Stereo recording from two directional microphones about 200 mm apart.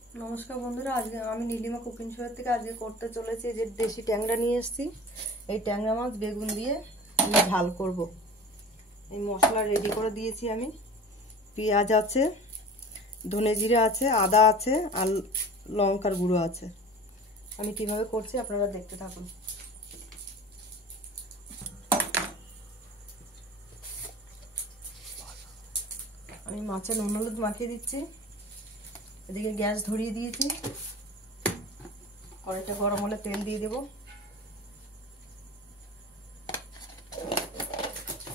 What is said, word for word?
नमस्कार बंधुरा आज आमी नीलिमा कुकिंग शो থেকে আজকে করতে চলেছি যে দেশি ট্যাংরা নিয়ে এসেছি। এই ট্যাংরা মাছ বেগুন দিয়ে আমি ঝাল করব। এই মশলা রেডি করে দিয়েছি আমি। পেঁয়াজ আছে, ধনে জিরে আছে, আদা আছে আর লঙ্কার গুঁড়ো আছে। আমি কিভাবে করছি আপনারা দেখতে থাকুন। আমি মাছে নুন হলুদ মাখিয়ে দিচ্ছি। এদিকে গ্যাস ধরিয়ে দিয়েছি, কড়াইটা গরম হলে তেল দিয়ে দেব।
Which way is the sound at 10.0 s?
35° left (ahead or behind).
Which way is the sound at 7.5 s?
10° left (ahead or behind).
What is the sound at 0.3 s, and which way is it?
A woman's voice, 10° left (ahead or behind).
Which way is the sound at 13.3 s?
30° left (ahead or behind).